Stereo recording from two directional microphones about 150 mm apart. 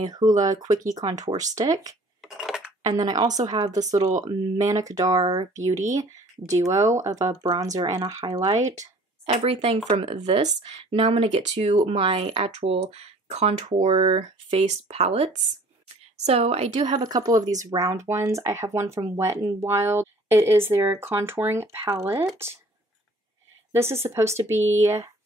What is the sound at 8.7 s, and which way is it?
Speech, 40° right (ahead or behind).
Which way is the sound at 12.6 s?
40° right (ahead or behind).